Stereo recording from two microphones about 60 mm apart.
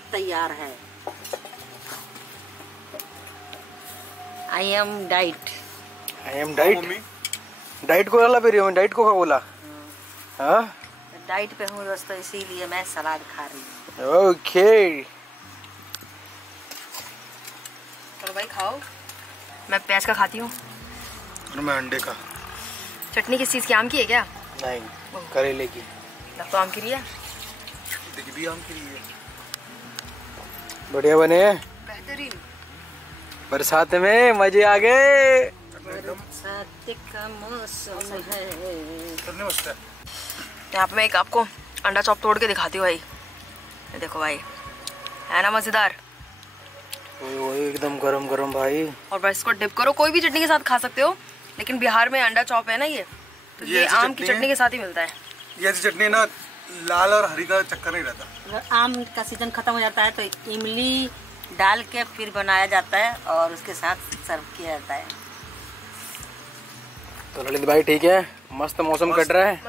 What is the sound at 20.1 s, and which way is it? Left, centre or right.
Speech, centre.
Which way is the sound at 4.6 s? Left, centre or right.
Right.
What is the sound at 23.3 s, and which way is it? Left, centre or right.
Speech, left.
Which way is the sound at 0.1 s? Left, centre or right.
Right.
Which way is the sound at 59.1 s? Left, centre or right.
Right.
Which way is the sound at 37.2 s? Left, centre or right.
Right.